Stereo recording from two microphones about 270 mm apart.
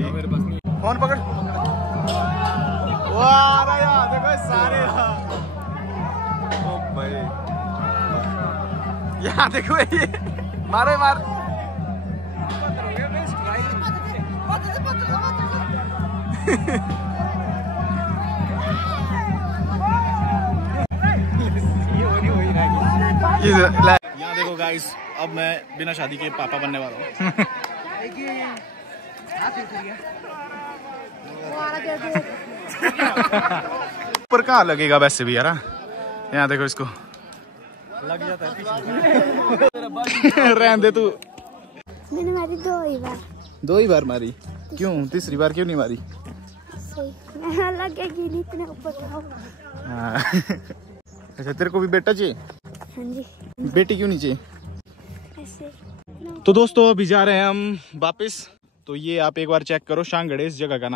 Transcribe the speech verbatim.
मेरे पास नहीं। फोन पकड़। वाह यार देखो सारे ओ भाई यहाँ देखो ये मारो मार। यहाँ देखो गाइस, अब मैं बिना शादी के पापा बनने वाला हूँ। पर कहाँ लगेगा वैसे भी यार। यहाँ देखो इसको लग जाता है। रहने दे तू। मैंने मारी दो ही बार। दो ही बार मारी? क्यों? तीसरी बार क्यों नहीं मारी? लगेगी नहीं इतना ऊपर। अच्छा तेरे को भी बेटा चाहिए? हाँ जी। बेटी क्यों नहीं चाहिए? ऐसे। तो दोस्तों अभी जा रहे हैं हम वापस। तो ये आप एक बार चेक करो शांगड़े इस जगह का नाम।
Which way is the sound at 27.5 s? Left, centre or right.
Left.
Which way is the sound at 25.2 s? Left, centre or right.
Centre.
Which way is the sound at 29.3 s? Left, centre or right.
Left.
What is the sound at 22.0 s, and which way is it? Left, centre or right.
Music, right.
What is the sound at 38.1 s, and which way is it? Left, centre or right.
Speech, right.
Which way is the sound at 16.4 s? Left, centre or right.
Centre.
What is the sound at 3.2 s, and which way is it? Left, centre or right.
Music, right.